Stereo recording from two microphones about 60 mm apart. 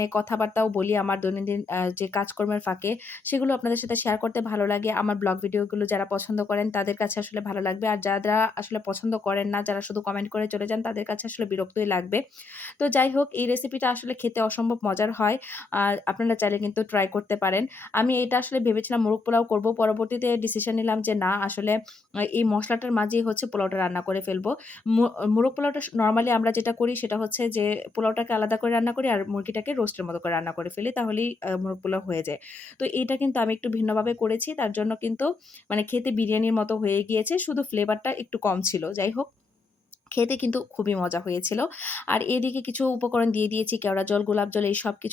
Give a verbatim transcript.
কথাবার্তাও বলি আমার দৈনন্দিন যে কাজকর্মের ফাঁকে, সেগুলো আপনাদের সাথে শেয়ার করতে ভালো লাগে। আমার ব্লগ ভিডিওগুলো যারা পছন্দ করেন তাদের কাছে আসলে ভালো লাগবে, আর যারা আসলে পছন্দ করেন না, যারা শুধু কমেন্ট করে চলে যান, তাদের কাছে আসলে বিরক্তই লাগবে। তো যাই হোক, এই রেসিপিটা আসলে খেতে অসম্ভব মজার হয়, আপনারা চাইলে কিন্তু ট্রাই করতে পারেন। আমি এটা আসলে ভেবেছিলাম মোরগ পোলাও করব, পরবর্তীতে ডিসিশন নিলাম যে না, আসলে এই মশলাটার মাঝেই হচ্ছে পোলাওটা রান্না করে ফেলবো। মোরগ পোলাওটা নর্মালি আমরা যেটা করি সেটা হচ্ছে যে পোলাওটাকে আলাদা করে রান্না করি আর মুরগিটাকে রোস্টের মতো করে রান্না করে ফেলি, তাহলেই মোরগ পোলাও হয়ে যায়। তো এইটা কিন্তু আমি একটু ভিন্নভাবে করেছি, তার জন্য কিন্তু মানে খেতে বিরিয়ানির মতো হয়ে গিয়েছে, শুধু ফ্লেভারটা একটু কম ছিল। যাই হোক, খেতে কিন্তু খুবই মজা হয়েছিল। আর এদিকে কিছু উপকরণ দিয়ে দিয়েছি, কেওড়া জল, গোলাপ জল, এই সব কিছু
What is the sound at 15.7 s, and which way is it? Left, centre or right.
Speech, left.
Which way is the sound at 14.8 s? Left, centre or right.
Left.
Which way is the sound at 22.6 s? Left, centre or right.
Left.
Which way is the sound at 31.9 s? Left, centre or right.
Left.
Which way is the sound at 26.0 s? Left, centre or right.
Left.